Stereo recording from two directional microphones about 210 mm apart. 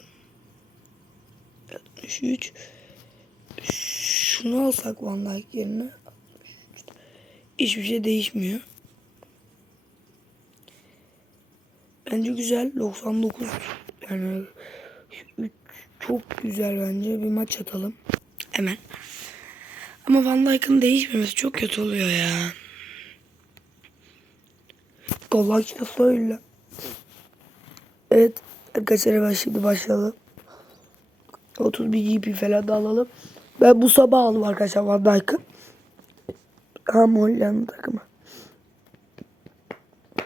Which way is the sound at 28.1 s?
5° right (ahead or behind).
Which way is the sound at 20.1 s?
10° right (ahead or behind).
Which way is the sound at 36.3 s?
15° right (ahead or behind).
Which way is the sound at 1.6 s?
Centre (ahead or behind).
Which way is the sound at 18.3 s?
Centre (ahead or behind).